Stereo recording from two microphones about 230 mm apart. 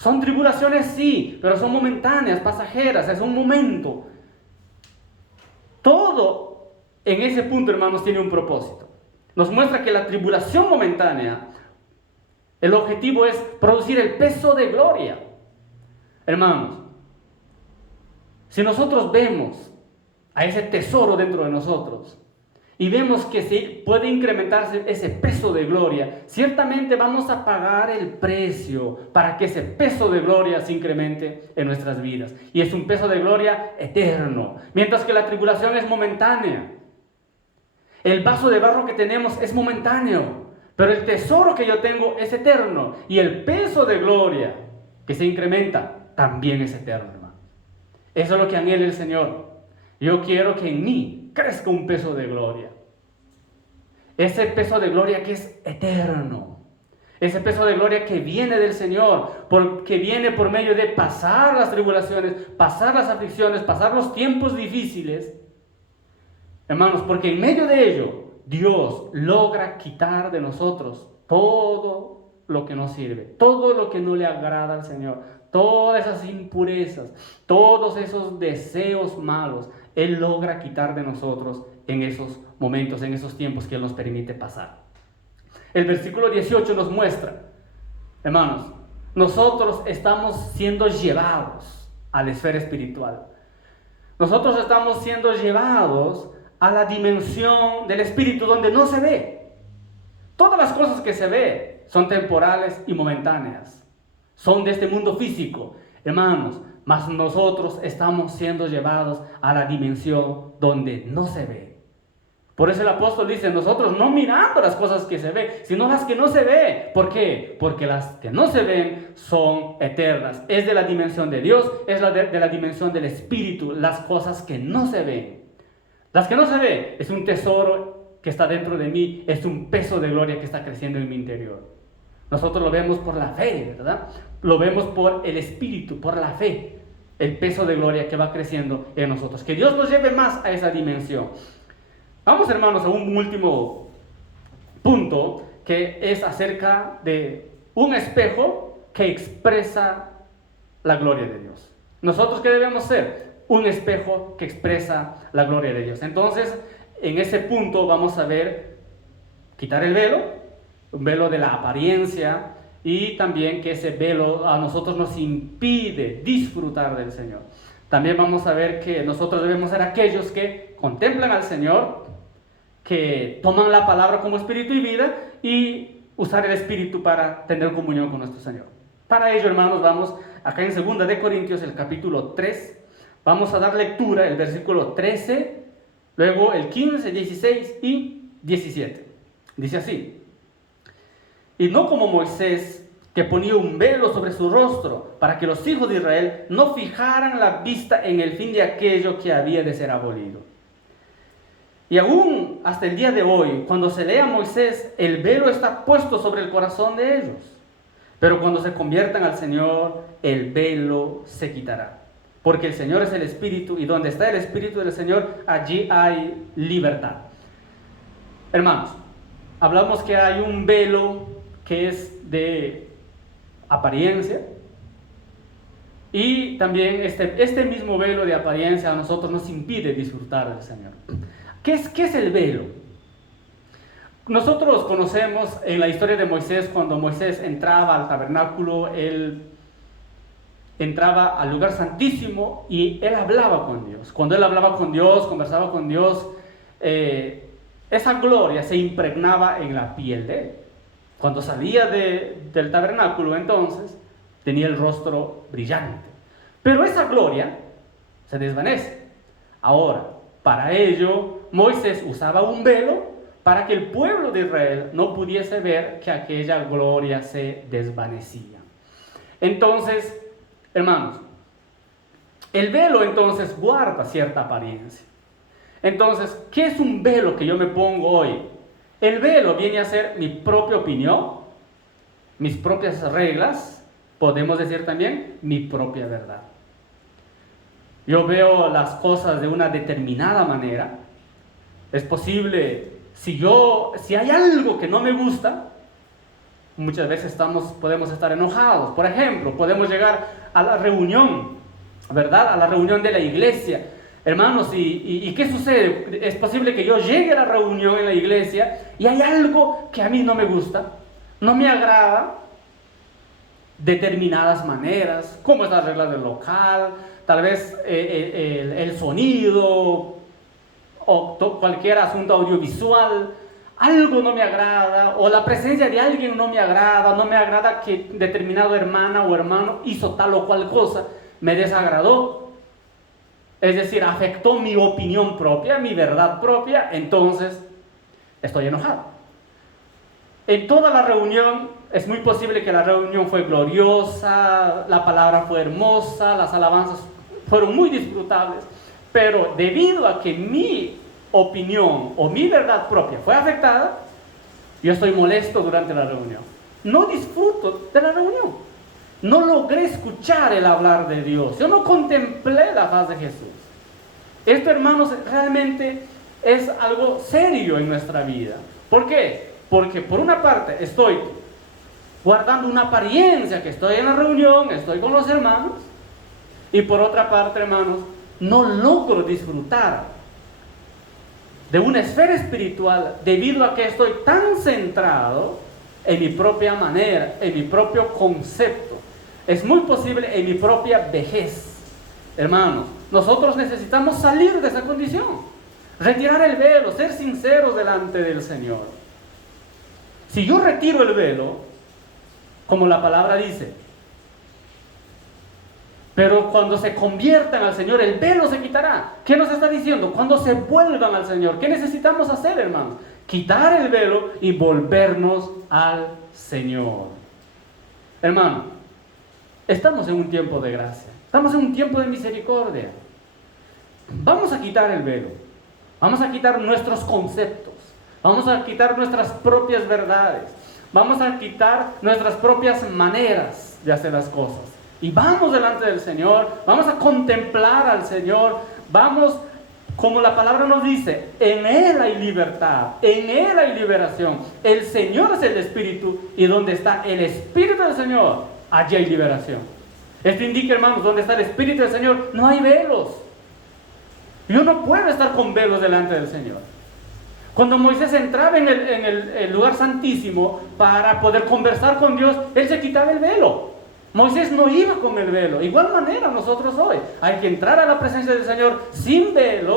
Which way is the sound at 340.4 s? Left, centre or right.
Right.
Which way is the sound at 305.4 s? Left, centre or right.
Right.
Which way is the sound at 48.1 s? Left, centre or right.
Right.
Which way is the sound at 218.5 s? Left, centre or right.
Right.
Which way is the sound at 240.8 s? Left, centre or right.
Right.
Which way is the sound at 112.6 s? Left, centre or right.
Right.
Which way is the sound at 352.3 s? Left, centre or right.
Right.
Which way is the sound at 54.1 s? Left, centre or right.
Right.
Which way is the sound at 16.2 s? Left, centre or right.
Right.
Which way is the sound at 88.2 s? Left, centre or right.
Right.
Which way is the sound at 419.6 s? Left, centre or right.
Right.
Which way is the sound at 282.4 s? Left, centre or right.
Right.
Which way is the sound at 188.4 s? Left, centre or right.
Right.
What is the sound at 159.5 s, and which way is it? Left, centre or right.
Speech, right.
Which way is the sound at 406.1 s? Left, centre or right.
Right.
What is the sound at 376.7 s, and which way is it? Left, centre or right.
Speech, right.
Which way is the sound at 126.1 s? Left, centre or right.
Right.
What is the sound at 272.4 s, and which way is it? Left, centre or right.
Speech, right.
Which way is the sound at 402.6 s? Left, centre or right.
Right.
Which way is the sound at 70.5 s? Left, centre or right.
Right.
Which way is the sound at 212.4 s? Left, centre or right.
Right.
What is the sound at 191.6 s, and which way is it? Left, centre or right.
Speech, right.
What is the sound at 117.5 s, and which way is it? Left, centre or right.
Speech, right.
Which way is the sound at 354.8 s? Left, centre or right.
Right.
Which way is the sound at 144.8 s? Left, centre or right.
Right.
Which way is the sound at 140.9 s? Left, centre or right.
Right.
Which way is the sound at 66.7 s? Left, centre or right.
Right.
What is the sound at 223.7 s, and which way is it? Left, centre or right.
Speech, right.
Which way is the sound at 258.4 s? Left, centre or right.
Right.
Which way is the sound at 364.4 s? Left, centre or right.
Right.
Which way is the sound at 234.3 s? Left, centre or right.
Right.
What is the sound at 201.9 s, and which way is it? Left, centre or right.
Speech, right.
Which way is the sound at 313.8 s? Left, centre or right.
Right.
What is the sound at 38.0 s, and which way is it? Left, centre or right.
Speech, right.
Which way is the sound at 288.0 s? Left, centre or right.
Right.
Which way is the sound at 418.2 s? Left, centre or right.
Right.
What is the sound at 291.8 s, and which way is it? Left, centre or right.
A man's voice, right.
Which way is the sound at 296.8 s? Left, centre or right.
Right.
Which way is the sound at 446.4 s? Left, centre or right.
Right.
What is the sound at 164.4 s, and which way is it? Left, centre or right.
Speech, right.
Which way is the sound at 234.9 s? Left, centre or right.
Right.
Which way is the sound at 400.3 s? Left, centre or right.
Right.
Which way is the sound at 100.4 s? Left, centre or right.
Right.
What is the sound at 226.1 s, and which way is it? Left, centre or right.
Speech, right.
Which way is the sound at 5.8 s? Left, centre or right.
Right.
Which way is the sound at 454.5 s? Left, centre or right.
Right.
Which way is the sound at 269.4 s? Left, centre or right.
Right.